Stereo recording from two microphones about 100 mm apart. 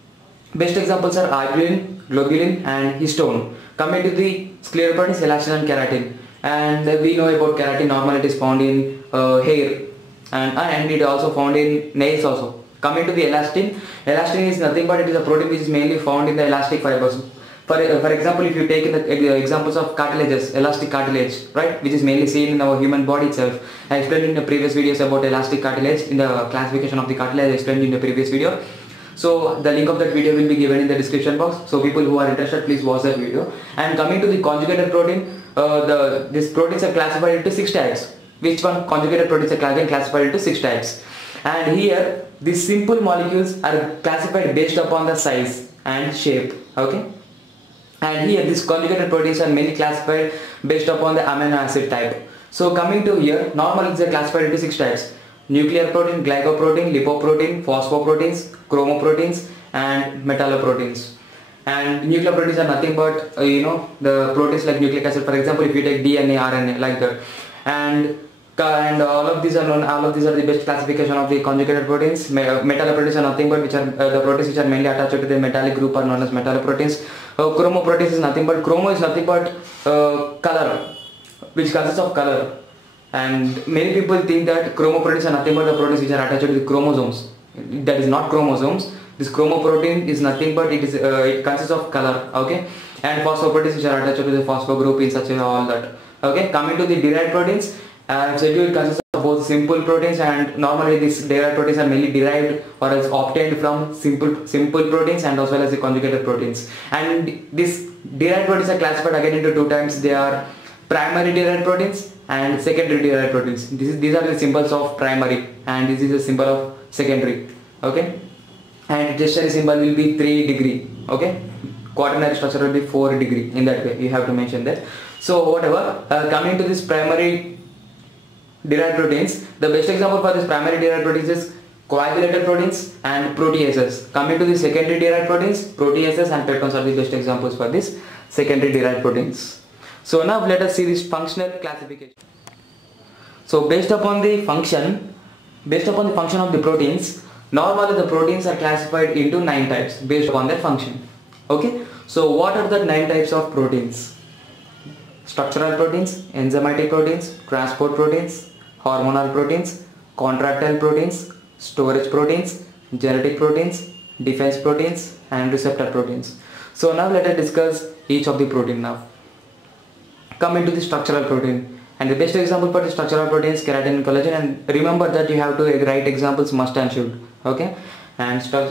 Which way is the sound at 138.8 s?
5° left (ahead or behind).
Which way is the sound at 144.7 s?
40° right (ahead or behind).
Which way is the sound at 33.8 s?
5° left (ahead or behind).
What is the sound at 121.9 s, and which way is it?
Speech, 15° right (ahead or behind).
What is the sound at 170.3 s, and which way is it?
Speech, 10° right (ahead or behind).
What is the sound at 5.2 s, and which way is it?
Speech, 25° right (ahead or behind).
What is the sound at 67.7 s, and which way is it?
Speech, 20° right (ahead or behind).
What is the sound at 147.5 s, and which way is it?
Speech, centre (ahead or behind).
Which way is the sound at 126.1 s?
20° right (ahead or behind).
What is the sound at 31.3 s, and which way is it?
Speech, 5° left (ahead or behind).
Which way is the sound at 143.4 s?
Centre (ahead or behind).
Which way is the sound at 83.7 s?
Centre (ahead or behind).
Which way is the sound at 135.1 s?
40° right (ahead or behind).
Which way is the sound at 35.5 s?
10° right (ahead or behind).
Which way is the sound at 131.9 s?
30° right (ahead or behind).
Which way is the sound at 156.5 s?
40° right (ahead or behind).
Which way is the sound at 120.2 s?
15° right (ahead or behind).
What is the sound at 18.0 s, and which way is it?
A man's voice, 10° left (ahead or behind).